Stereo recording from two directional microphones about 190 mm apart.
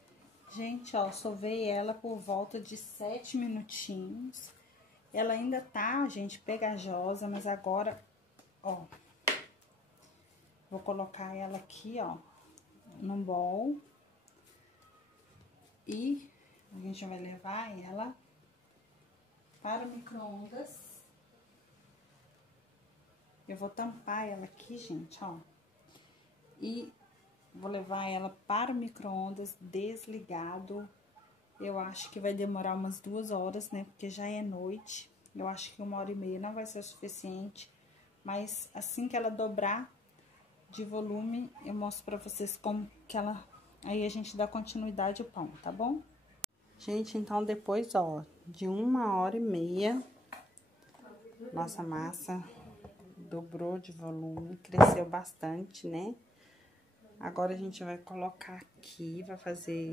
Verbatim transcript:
Gente, ó, sovei ela por volta de sete minutinhos. Ela ainda tá, gente, pegajosa, mas agora, ó, vou colocar ela aqui, ó, num bowl. E a gente vai levar ela para o micro-ondas. Eu vou tampar ela aqui, gente, ó. E vou levar ela para o micro-ondas desligado. Eu acho que vai demorar umas duas horas, né? Porque já é noite. Eu acho que uma hora e meia não vai ser o suficiente. Mas assim que ela dobrar de volume, eu mostro pra vocês como que ela... Aí a gente dá continuidade ao pão, tá bom? Gente, então depois, ó, de uma hora e meia, nossa massa dobrou de volume, cresceu bastante, né? Agora a gente vai colocar aqui, vai fazer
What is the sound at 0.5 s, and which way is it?
Speech, 40° left (ahead or behind).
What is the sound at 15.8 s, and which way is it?
Speech, 45° left (ahead or behind).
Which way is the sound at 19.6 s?
40° left (ahead or behind).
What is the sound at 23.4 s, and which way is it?
Speech, 50° left (ahead or behind).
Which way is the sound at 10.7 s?
35° left (ahead or behind).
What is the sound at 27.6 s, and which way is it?
Speech, 25° left (ahead or behind).